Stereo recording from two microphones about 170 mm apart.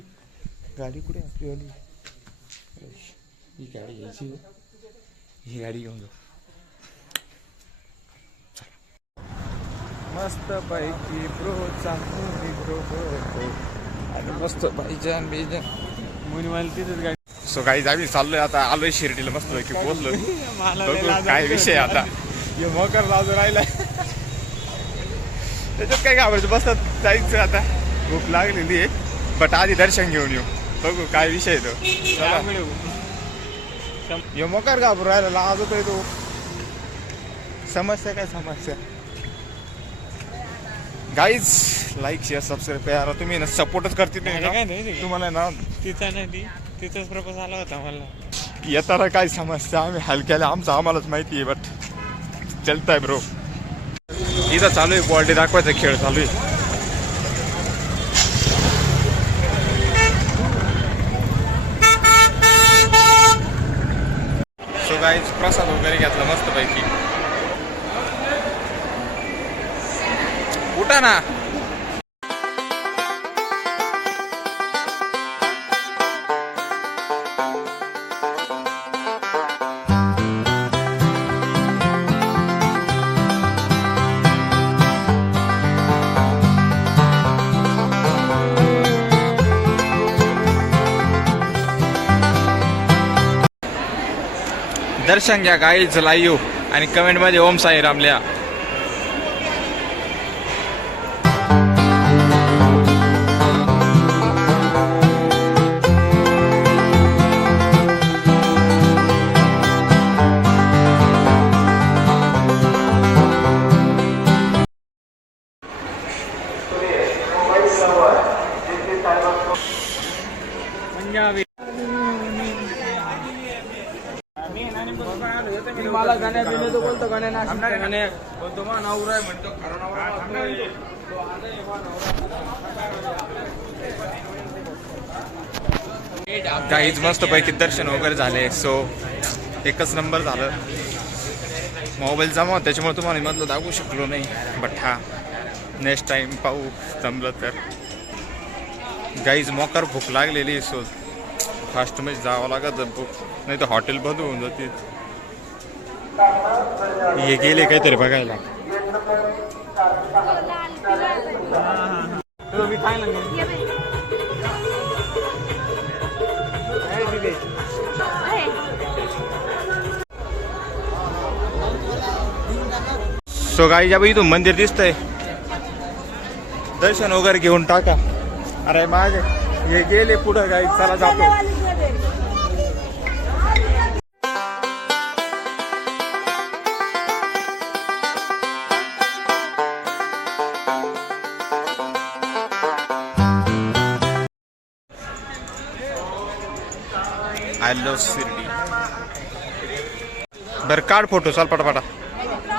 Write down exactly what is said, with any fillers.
गाडी कुठे आपलीवाली? ही गाडी घ्यायची, ही गाडी घेऊन जाऊ. मस्त पैकी ब्रो चांगली ब्रो आणि मस्त पाहिजे बेजन मुनीवाली तिथेच गाडी. सो काही आम्ही चाललोय आता, आलोय शिर्डीला मस्त पैकी पोहोचलो. काय विषय आता मकर लावून राहिलाय त्याच्यात काय घाबरायचं, बसतात जायचं. आता भूक लागलेली आहे, बट आधी दर्शन घेऊन येऊ, बघू काय विषय तो. यो मकर घाबरू राहिला, लाज होतोय तो. समस्या काय समस्या गाईज, लाईक शेअर सबस्क्राईब करा. तुम्ही ना सपोर्टच करते नाही तुम्हाला ना. तिथं नाही तिथंच प्रपोज आला होता मला. येताना काय समस्या आम्ही हलक्याला, आमचं आम्हालाच माहिती आहे, बट चलताय ब्रो. इथं चालू आहे क्वालिटी दाखवायचा खेळ चालू आहे. सो गाईज प्रसाद वगैरे घेतला मस्त पैकी. उठा ना. दर्शन घ्या गाईज लाईव्ह आणि कमेंट मध्ये ओम साईराम लिहा. मला गाण्या बिने तो बोलतो गाण्या नाचणार गाणे बोलतो मा नवरा आहे म्हणतो खरा नवरा तो आले मा नवरा. गाईज मस्त पैकी दर्शन वगैरे झाले. सो एकच नंबर झालं. मोबाईल जमा त्याच्यामुळे तुम्हाला मधलं दाखवू शकलो नाही, बट हा नेक्स्ट टाइम पाहू जमलं तर. गाईज मोकार भूक लागलेली, सो फास्ट मध्ये जावं लागत, भूक नाही तर हॉटेल बंद होऊन जाते. हे गेले काहीतरी बघायला. सो गाईज अबे इथून मंदिर दिसतंय, दर्शन वगैरे घेऊन टाका. अरे माझे हे गेले पुढं गाईज, चला जातो. I love Shirdi. बरं काढ फोटो, चाल पटापटा.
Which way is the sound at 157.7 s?
35° left (ahead or behind).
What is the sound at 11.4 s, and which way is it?
Speech, 10° left (ahead or behind).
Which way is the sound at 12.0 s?
15° right (ahead or behind).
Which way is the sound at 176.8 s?
10° right (ahead or behind).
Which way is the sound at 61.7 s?
90° right.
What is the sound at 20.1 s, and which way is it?
Speech, 60° left (ahead or behind).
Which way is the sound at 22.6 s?
35° right (ahead or behind).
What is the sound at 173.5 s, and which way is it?
A man's voice, 5° left (ahead or behind).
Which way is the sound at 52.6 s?
5° left (ahead or behind).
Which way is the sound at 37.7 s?
15° left (ahead or behind).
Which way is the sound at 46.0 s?
40° left (ahead or behind).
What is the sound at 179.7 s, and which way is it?
Speech, 15° left (ahead or behind).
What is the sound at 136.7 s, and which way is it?
A man's voice, 10° left (ahead or behind).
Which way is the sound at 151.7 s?
5° left (ahead or behind).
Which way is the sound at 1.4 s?
15° left (ahead or behind).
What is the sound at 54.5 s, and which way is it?
Speech, centre (ahead or behind).